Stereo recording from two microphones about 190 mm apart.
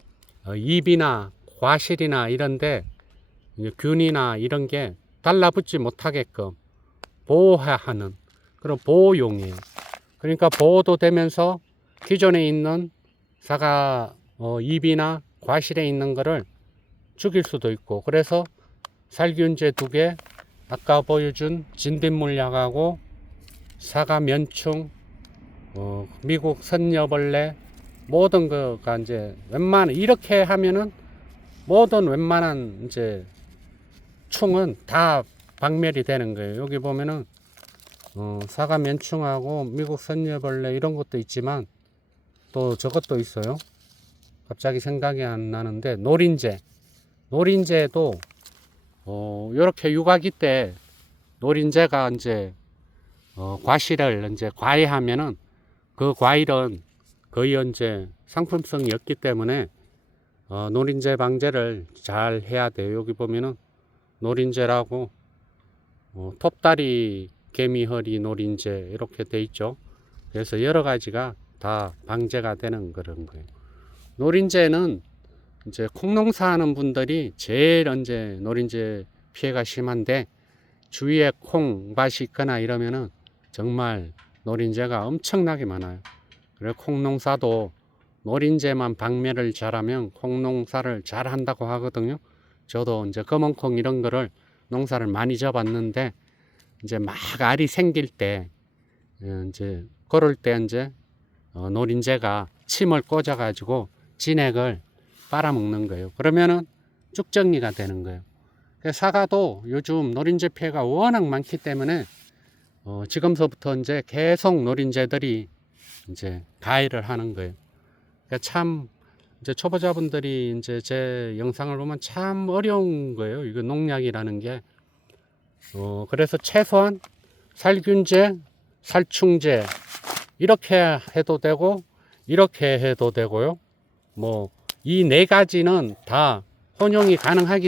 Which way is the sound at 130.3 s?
5° right (ahead or behind).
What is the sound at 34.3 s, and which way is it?
Speech, 10° right (ahead or behind).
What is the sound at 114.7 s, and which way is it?
Speech, centre (ahead or behind).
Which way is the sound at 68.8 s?
10° right (ahead or behind).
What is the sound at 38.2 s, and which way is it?
Speech, 15° right (ahead or behind).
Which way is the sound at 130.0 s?
10° left (ahead or behind).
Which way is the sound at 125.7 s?
5° right (ahead or behind).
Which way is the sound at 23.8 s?
5° right (ahead or behind).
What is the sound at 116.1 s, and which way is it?
Speech, centre (ahead or behind).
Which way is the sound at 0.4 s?
5° right (ahead or behind).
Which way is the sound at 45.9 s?
10° right (ahead or behind).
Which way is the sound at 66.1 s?
10° right (ahead or behind).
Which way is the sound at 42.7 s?
20° right (ahead or behind).